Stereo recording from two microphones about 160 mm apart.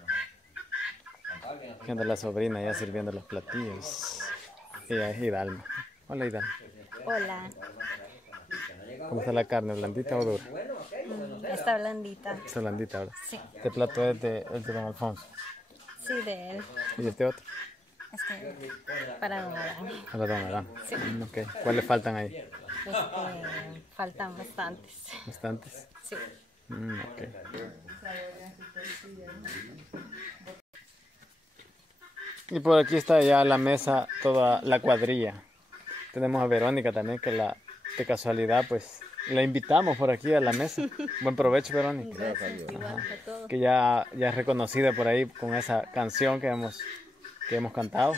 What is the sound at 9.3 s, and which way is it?
Speech, 5° right (ahead or behind).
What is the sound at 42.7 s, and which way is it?
Speech, 5° right (ahead or behind).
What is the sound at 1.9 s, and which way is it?
Speech, centre (ahead or behind).